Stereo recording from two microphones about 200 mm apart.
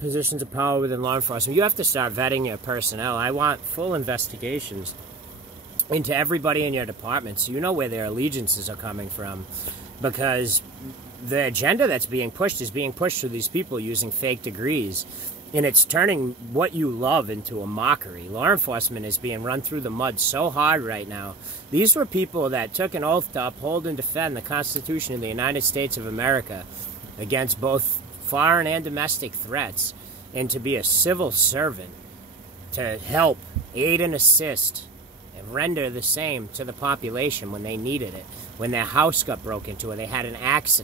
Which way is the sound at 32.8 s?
10° right (ahead or behind).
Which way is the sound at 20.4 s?
10° right (ahead or behind).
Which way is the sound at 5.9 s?
15° right (ahead or behind).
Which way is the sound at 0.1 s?
10° right (ahead or behind).